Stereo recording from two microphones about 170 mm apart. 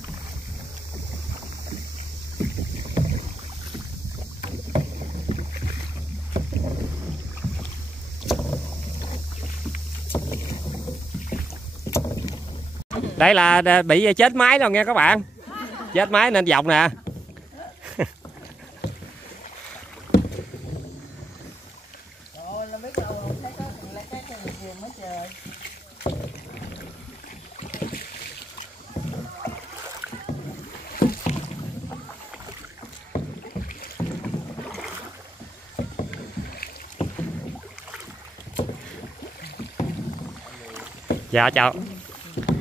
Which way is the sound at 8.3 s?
5° left (ahead or behind).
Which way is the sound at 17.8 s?
5° right (ahead or behind).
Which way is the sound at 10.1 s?
15° left (ahead or behind).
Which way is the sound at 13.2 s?
5° left (ahead or behind).